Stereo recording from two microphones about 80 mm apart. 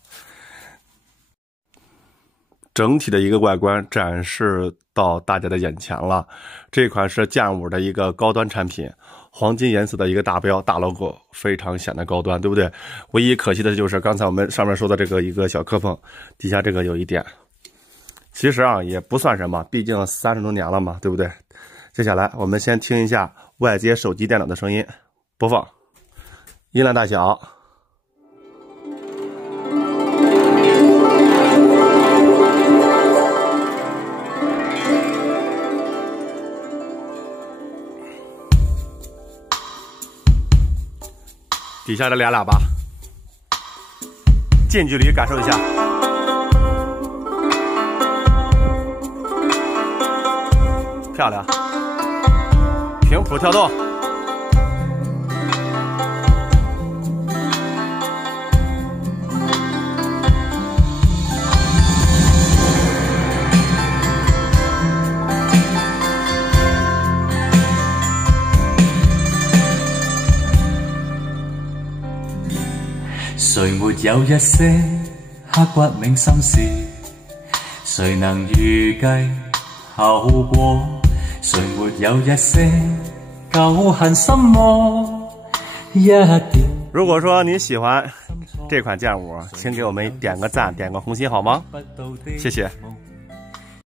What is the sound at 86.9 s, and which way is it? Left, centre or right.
Speech, right.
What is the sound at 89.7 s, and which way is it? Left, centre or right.
Speech, right.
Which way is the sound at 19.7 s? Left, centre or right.
Right.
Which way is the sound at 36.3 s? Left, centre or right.
Centre.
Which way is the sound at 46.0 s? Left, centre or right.
Centre.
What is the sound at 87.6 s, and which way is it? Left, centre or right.
Music, right.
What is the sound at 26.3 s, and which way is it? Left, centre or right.
Speech, right.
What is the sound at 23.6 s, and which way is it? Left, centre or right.
Speech, right.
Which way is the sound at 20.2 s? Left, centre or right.
Right.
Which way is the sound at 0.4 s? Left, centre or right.
Centre.